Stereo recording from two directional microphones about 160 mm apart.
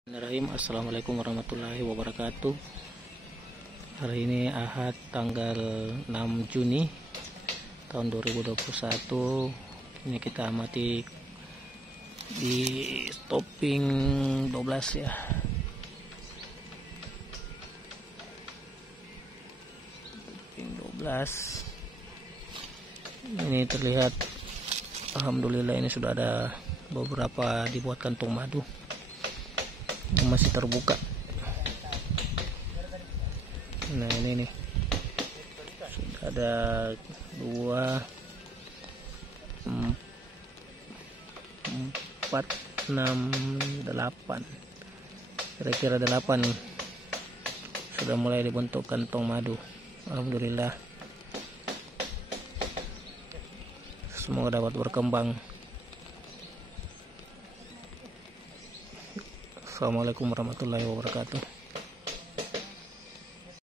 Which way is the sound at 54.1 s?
15° right (ahead or behind).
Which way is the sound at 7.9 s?
10° right (ahead or behind).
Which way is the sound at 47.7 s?
10° right (ahead or behind).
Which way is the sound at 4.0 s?
5° right (ahead or behind).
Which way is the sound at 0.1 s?
5° right (ahead or behind).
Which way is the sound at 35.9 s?
15° right (ahead or behind).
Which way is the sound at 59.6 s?
20° right (ahead or behind).